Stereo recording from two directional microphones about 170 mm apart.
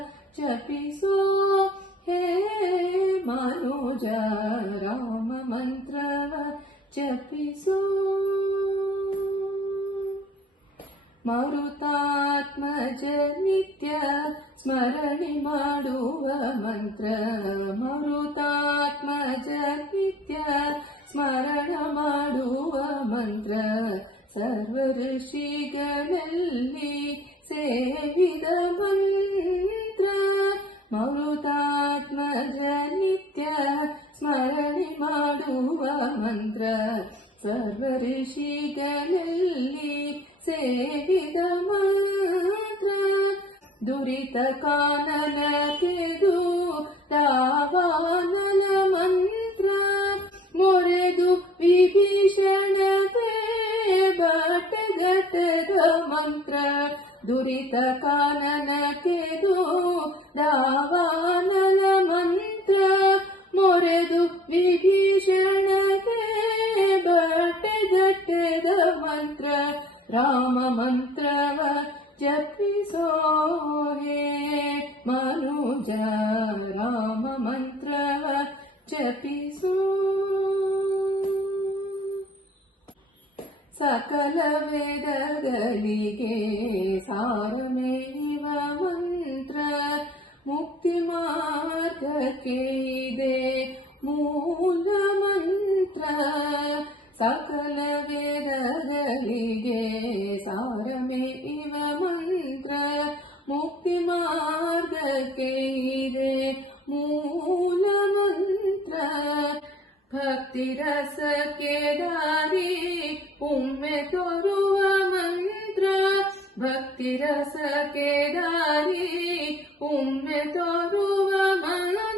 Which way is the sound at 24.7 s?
30° left (ahead or behind).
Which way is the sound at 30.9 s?
30° left (ahead or behind).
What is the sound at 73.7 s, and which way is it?
Mantra, 50° left (ahead or behind).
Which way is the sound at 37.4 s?
30° left (ahead or behind).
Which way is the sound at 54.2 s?
30° left (ahead or behind).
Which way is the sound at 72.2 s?
30° left (ahead or behind).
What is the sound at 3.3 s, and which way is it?
Music, 50° left (ahead or behind).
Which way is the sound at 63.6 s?
30° left (ahead or behind).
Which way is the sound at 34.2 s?
30° left (ahead or behind).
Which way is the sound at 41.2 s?
30° left (ahead or behind).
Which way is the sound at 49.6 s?
30° left (ahead or behind).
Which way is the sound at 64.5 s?
30° left (ahead or behind).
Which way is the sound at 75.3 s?
30° left (ahead or behind).